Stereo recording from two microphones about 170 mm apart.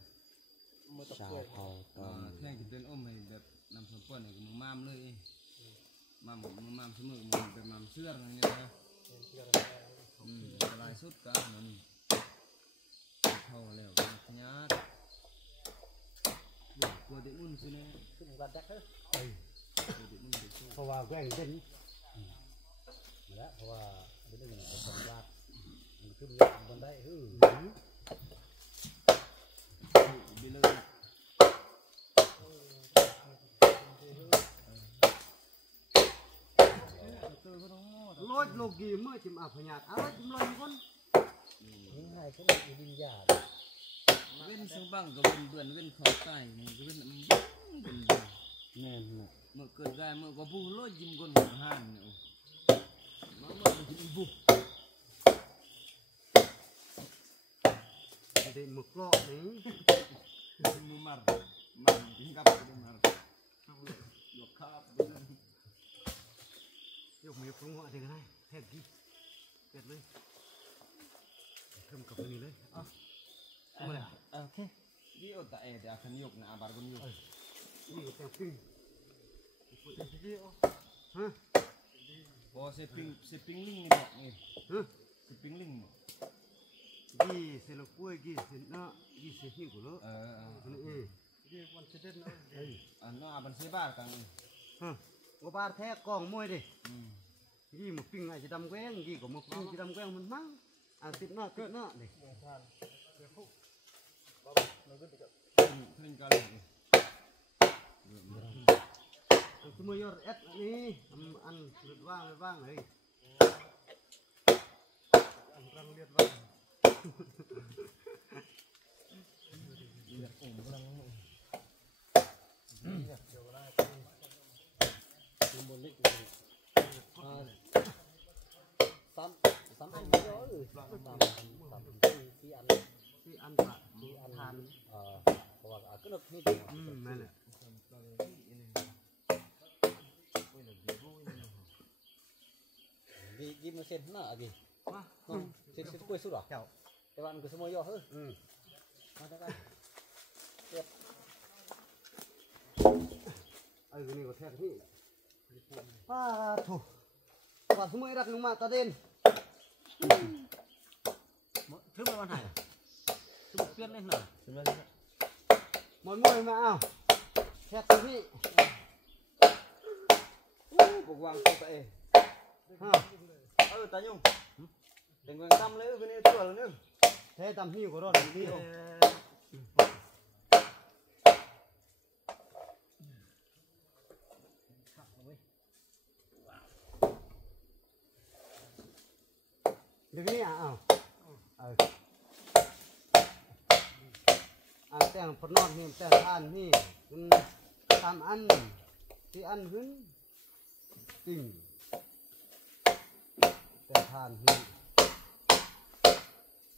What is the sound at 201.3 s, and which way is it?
Speech, 30° right (ahead or behind).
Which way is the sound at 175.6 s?
30° left (ahead or behind).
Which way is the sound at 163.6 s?
10° left (ahead or behind).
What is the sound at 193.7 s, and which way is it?
Music, 5° left (ahead or behind).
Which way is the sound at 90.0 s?
30° left (ahead or behind).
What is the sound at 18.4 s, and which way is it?
Speech, 35° left (ahead or behind).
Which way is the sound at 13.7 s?
30° left (ahead or behind).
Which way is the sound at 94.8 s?
10° left (ahead or behind).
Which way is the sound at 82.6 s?
30° left (ahead or behind).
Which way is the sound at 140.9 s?
10° left (ahead or behind).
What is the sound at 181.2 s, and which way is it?
Chop, 5° left (ahead or behind).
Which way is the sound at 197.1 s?
30° right (ahead or behind).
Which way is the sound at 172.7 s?
25° left (ahead or behind).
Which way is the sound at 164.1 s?
25° left (ahead or behind).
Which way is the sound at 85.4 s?
30° left (ahead or behind).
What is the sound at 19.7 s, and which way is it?
Tick-tock, 25° left (ahead or behind).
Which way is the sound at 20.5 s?
30° left (ahead or behind).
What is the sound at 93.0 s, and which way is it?
Speech, 30° left (ahead or behind).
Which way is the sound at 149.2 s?
5° left (ahead or behind).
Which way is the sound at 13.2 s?
25° left (ahead or behind).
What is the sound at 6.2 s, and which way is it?
Speech, 30° left (ahead or behind).